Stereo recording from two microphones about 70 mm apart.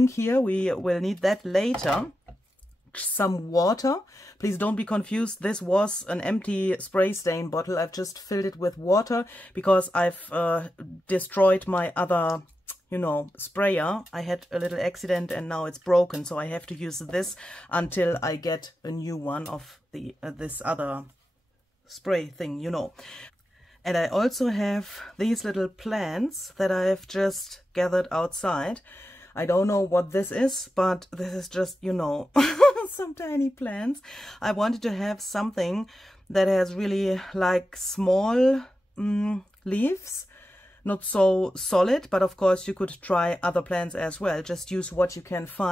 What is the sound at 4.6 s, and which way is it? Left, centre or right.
Speech, left.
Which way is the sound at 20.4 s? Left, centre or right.
Right.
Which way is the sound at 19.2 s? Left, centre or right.
Left.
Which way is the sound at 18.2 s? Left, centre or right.
Left.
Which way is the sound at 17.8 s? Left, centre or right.
Left.